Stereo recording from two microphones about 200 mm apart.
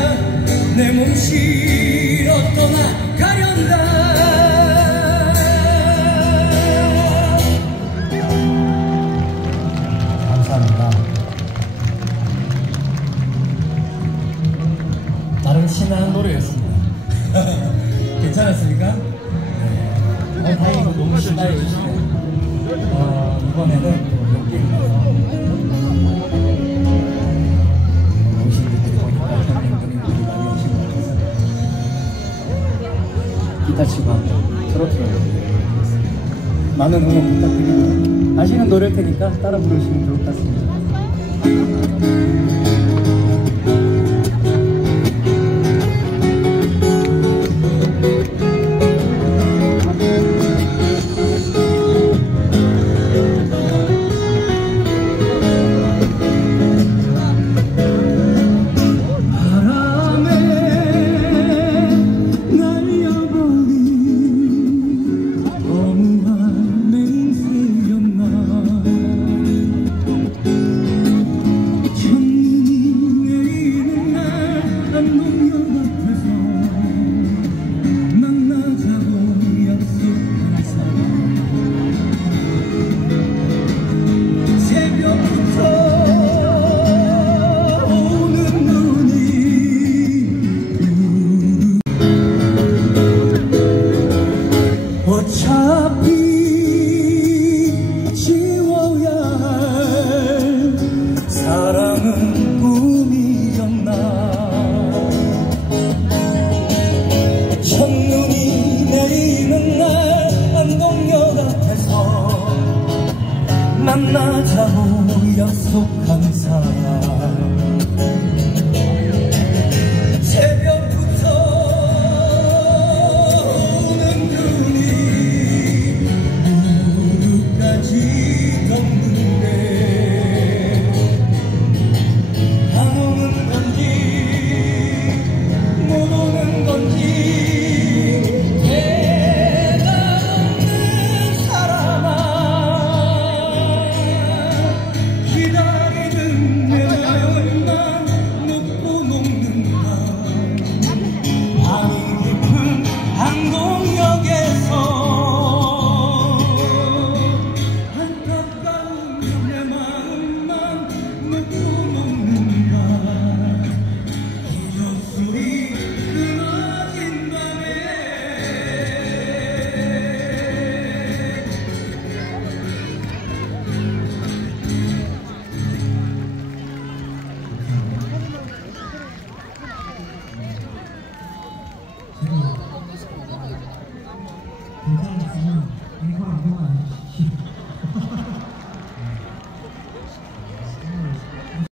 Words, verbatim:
내 몸실어 떠나가련다. 감사합니다. 나름 신나는 노래였습니다. 괜찮았습니까? 네. 어, 다행히 너무 신나해 주시네요. 어, 이번에는 또 욕기를 내서 오신 분들이 보니까 형님들이 많이 오신 것 같아서 기타 치고 한번 트로트로 해드리겠습니다. 많은 응원 부탁드리고요. 아시는 노래일 테니까 따라 부르시면 좋을 것 같습니다. 어차피 지워야 할 사랑은 꿈이었나. 첫눈이 내리는 날 안동역 앞에서 만나자고 약속한 사람.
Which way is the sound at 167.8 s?
60° left (ahead or behind).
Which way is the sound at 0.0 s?
60° left (ahead or behind).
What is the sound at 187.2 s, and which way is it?
Music, 25° right (ahead or behind).